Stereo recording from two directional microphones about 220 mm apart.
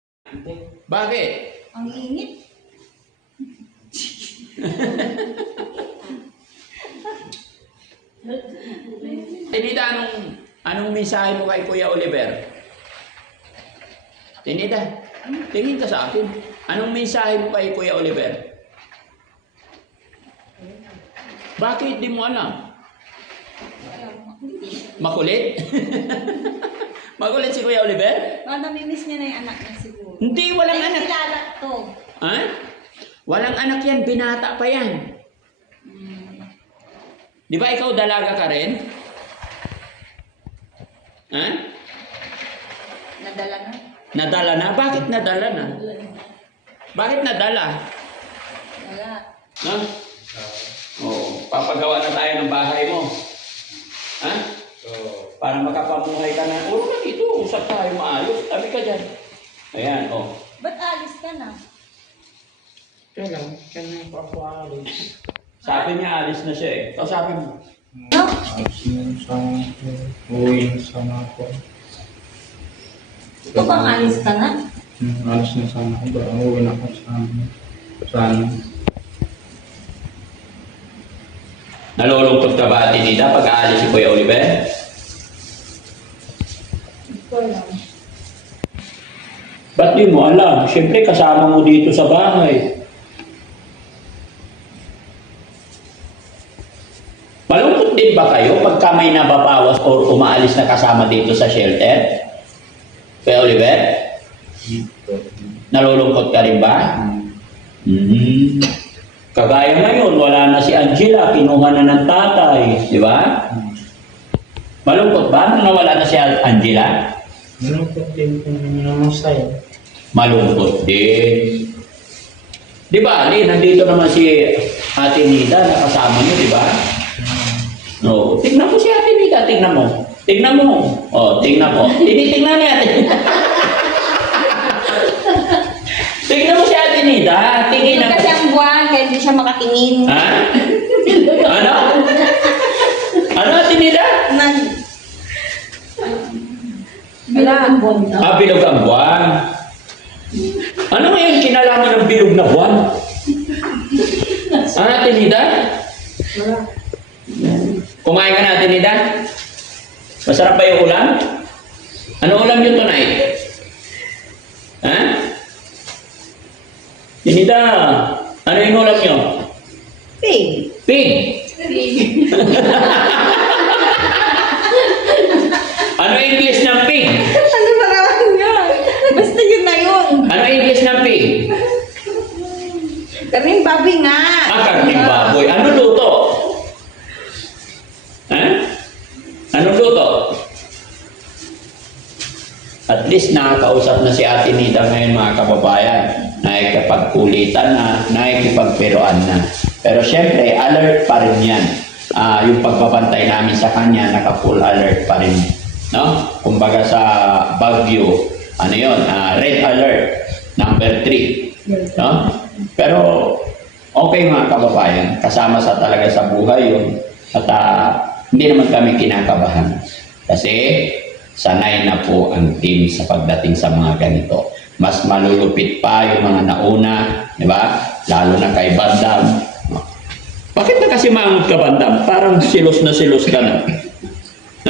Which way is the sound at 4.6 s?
60° right (ahead or behind).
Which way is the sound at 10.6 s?
60° right (ahead or behind).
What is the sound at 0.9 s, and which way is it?
A man's voice, 60° right (ahead or behind).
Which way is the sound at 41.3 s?
60° right (ahead or behind).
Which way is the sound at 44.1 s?
55° right (ahead or behind).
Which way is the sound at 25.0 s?
60° right (ahead or behind).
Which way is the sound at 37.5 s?
60° right (ahead or behind).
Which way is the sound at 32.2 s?
60° right (ahead or behind).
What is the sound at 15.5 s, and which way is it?
A man's voice, 60° right (ahead or behind).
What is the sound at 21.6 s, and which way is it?
A man's voice, 60° right (ahead or behind).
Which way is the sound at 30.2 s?
65° right (ahead or behind).